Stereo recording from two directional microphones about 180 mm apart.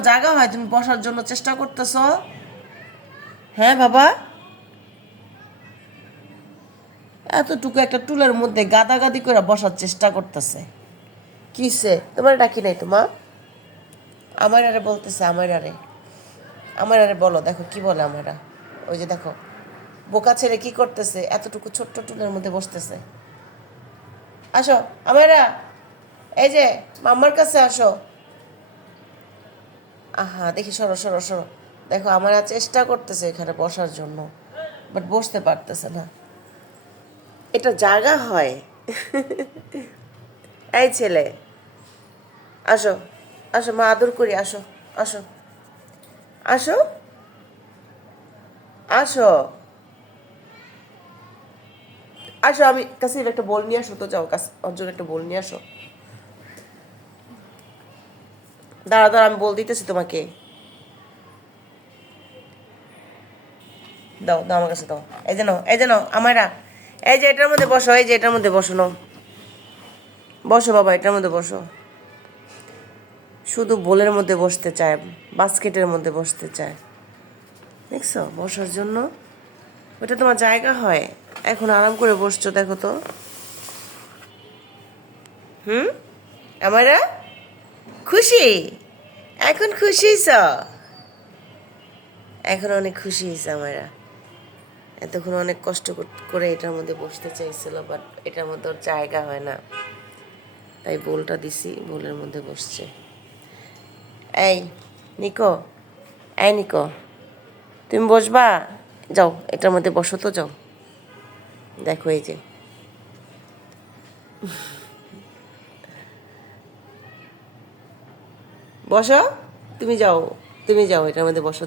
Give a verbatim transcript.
জায়গা হয় তুমি বসার জন্য চেষ্টা করতেছ? হ্যাঁ বাবা, এতটুকু একটা টুলের মধ্যে গাদাগাদি করে বসার চেষ্টা করতেছে। কিসে তোমার ডাকি নাই তোমা? আমার আরে বলতেছে, আমার আরে আমার আরে বলো। দেখো কি বলে আমারা, ওই যে দেখো বোকা ছেলে কি করতেছে, এতটুকু ছোট্ট টুলের মধ্যে বসতেছে। আসো আমারা, এই যে মাম্মার কাছে আসো। আহা দেখি, সরো সরো সরো। দেখো আমরা চেষ্টা করতেছে এখানে বসার জন্য, বাট বসতে পারতেছে না। এটা জায়গা হয়? এই ছেলে আসো আসো, মা আদর করি, আসো আসো আসো আসো আসো। আমি কাছে একটা বল নিয়ে আসো তো, যাও কাছে ওর জন্য একটা বল নিয়ে আসো। দাঁড়া দাঁড়া, আমি বল দিতেছি তোমাকে। দাও দাও আমার কাছে দাও। এই যে নাও, এই যে নাও আমারা, এই যে এটার মধ্যে বসো, এই যে এটার মধ্যে বসো, নাও বসো বাবা, এটার মধ্যে বসো। শুধু বোলের মধ্যে বসতে চায়, বাস্কেটের মধ্যে বসতে চায়, দেখছো বসার জন্য। ওটা তোমার জায়গা হয়, এখন আরাম করে বসছো দেখো তো। হুম আমারা খুশি? এখন খুশি হইছ? এখন অনেক খুশি হয়েছে আমারা। এতক্ষণ অনেক কষ্ট করে এটার মধ্যে বসতে চাইছিল, বাট এটার মধ্যে ওর জায়গা হয় না, তাই বোলটা দিছি, বোলের মধ্যে বসছে। এই নিকো, এই নিকো তুমি বসবা? যাও এটার মধ্যে বসো তো, যাও। দেখো এই যে বসো, তুমি যাও, তুমি যাও এটার মধ্যে বসো।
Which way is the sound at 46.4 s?
10° left (ahead or behind).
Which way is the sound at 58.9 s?
5° left (ahead or behind).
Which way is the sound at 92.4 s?
5° right (ahead or behind).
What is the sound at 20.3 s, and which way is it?
A woman's voice, 45° right (ahead or behind).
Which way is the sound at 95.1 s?
20° right (ahead or behind).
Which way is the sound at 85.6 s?
10° right (ahead or behind).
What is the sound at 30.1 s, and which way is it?
A woman's voice, 55° right (ahead or behind).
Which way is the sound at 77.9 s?
45° right (ahead or behind).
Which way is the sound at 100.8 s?
30° right (ahead or behind).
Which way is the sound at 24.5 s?
50° right (ahead or behind).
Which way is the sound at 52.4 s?
10° left (ahead or behind).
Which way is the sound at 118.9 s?
30° right (ahead or behind).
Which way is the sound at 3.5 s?
30° right (ahead or behind).